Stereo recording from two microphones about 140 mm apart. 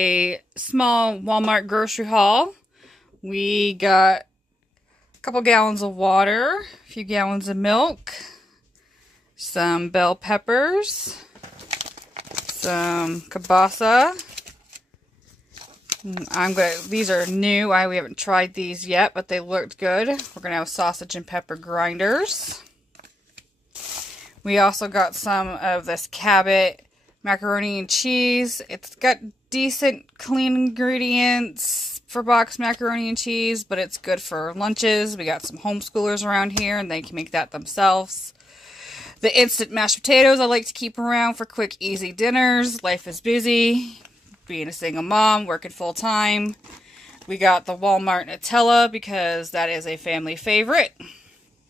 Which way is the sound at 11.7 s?
50° right (ahead or behind).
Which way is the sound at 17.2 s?
5° right (ahead or behind).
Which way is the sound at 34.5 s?
Centre (ahead or behind).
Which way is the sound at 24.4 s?
Centre (ahead or behind).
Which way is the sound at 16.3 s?
Centre (ahead or behind).